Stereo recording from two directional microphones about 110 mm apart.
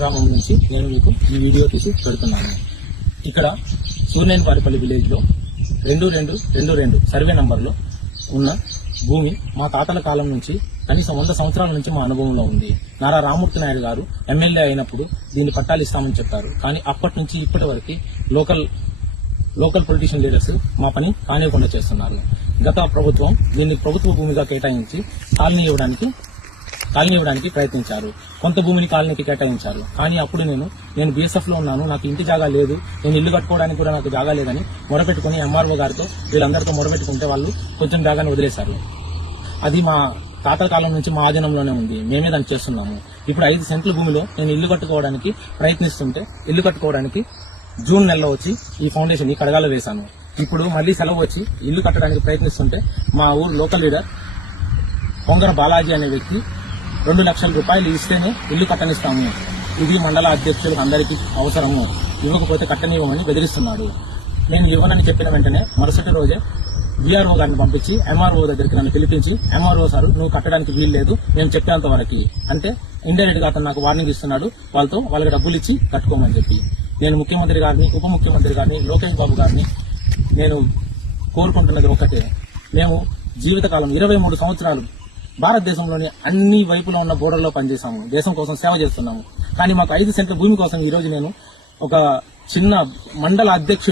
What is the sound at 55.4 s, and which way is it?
A man's voice, 45° left (ahead or behind).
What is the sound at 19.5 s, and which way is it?
A man's voice, 50° left (ahead or behind).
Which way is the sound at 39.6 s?
50° left (ahead or behind).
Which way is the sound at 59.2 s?
45° left (ahead or behind).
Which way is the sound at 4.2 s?
55° left (ahead or behind).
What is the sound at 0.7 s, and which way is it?
A man's voice, 50° left (ahead or behind).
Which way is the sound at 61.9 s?
55° left (ahead or behind).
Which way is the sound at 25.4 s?
55° left (ahead or behind).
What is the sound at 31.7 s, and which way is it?
A man's voice, 50° left (ahead or behind).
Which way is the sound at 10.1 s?
55° left (ahead or behind).